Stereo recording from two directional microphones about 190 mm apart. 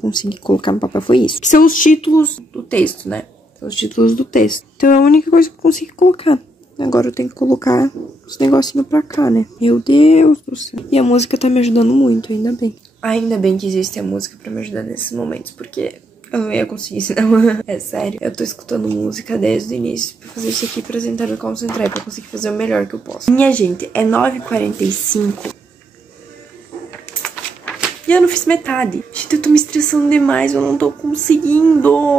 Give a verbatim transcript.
consegui colocar no papel foi isso. Que são os títulos do texto, né? São os títulos do texto. Então é a única coisa que eu consegui colocar. Agora eu tenho que colocar os negocinhos pra cá, né? Meu Deus do céu. E a música tá me ajudando muito, ainda bem. Ainda bem que existe a música pra me ajudar nesses momentos, porque eu não ia conseguir, senão é sério. Eu tô escutando música desde o início pra fazer isso aqui, pra tentar me concentrar e pra conseguir fazer o melhor que eu posso. Minha gente, é nove e quarenta e cinco. E eu não fiz metade. Gente, eu tô me estressando demais, eu não tô conseguindo.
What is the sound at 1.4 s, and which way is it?
Speech, 45° left (ahead or behind).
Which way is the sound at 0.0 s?
25° left (ahead or behind).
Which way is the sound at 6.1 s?
30° left (ahead or behind).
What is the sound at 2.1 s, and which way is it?
A child's voice, 5° left (ahead or behind).